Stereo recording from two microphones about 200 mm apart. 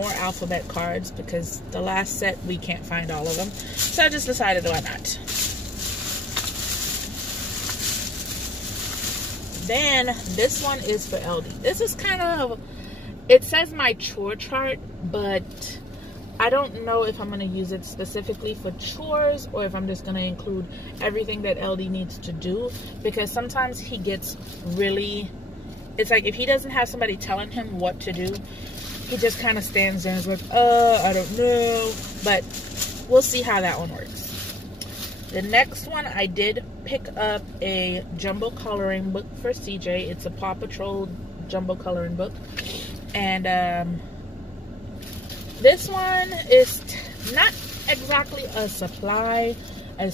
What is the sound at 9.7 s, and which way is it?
Speech, 10° left (ahead or behind).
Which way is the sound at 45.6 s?
20° left (ahead or behind).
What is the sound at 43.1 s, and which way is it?
Speech, 10° left (ahead or behind).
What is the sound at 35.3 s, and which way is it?
Speech, 5° left (ahead or behind).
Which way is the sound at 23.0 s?
15° left (ahead or behind).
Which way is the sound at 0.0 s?
15° left (ahead or behind).